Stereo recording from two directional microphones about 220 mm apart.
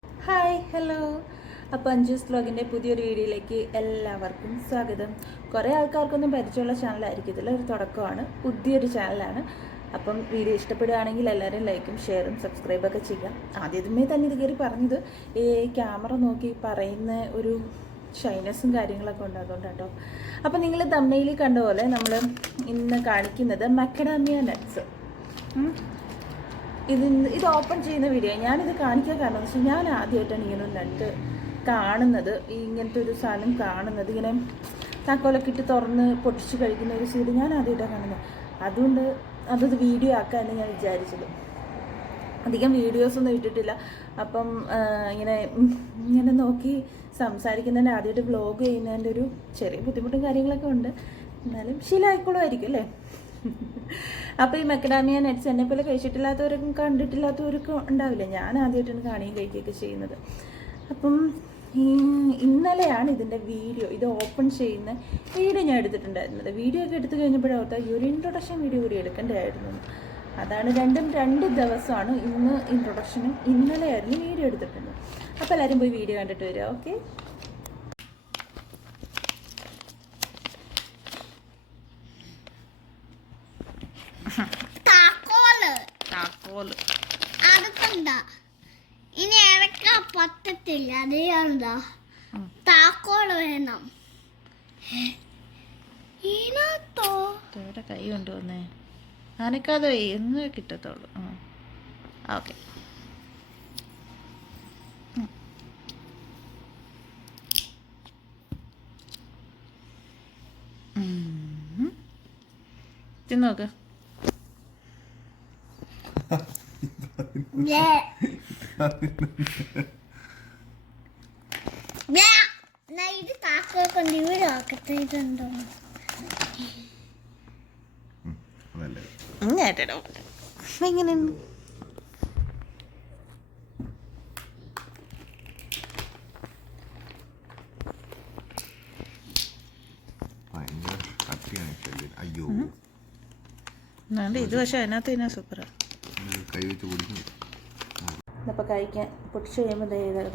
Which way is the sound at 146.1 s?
5° right (ahead or behind).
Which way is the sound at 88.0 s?
45° right (ahead or behind).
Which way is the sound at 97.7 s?
Centre (ahead or behind).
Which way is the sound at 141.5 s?
5° right (ahead or behind).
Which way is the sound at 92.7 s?
50° right (ahead or behind).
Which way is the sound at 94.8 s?
50° right (ahead or behind).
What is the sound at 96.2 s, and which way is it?
A child's voice, 40° right (ahead or behind).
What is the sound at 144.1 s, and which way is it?
A woman's voice, 5° left (ahead or behind).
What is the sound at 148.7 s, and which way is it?
A woman's voice, centre (ahead or behind).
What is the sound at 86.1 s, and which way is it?
A woman's voice, centre (ahead or behind).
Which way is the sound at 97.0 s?
10° right (ahead or behind).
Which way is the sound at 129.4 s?
Centre (ahead or behind).